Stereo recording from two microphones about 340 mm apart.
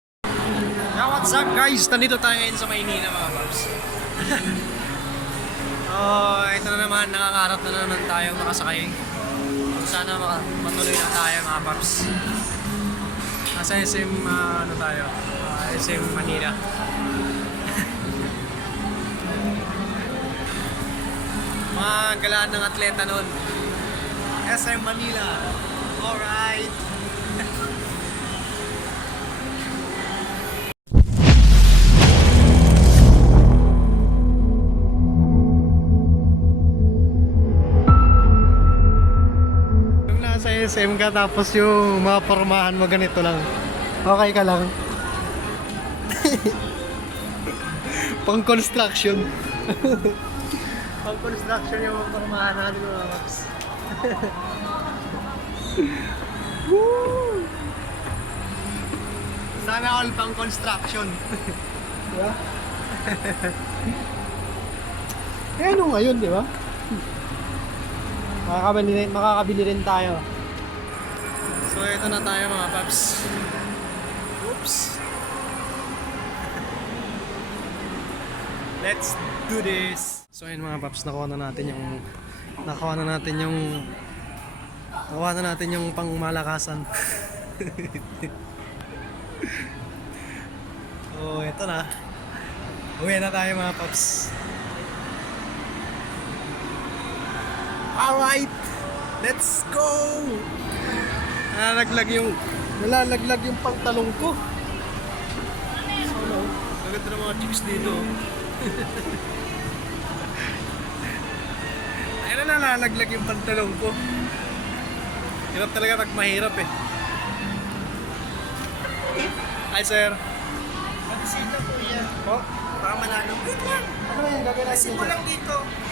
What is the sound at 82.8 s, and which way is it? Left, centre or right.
Speech, centre.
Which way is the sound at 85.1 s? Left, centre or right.
Centre.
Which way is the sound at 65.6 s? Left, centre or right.
Centre.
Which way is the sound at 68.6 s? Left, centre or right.
Centre.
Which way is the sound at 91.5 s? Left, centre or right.
Centre.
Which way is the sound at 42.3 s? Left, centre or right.
Left.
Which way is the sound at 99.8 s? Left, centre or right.
Centre.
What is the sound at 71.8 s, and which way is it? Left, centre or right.
Speech, centre.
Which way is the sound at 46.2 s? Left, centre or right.
Centre.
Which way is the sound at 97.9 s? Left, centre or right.
Centre.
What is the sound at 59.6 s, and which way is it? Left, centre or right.
Speech, centre.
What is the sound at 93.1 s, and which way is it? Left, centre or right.
Speech, centre.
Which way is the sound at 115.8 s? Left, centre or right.
Centre.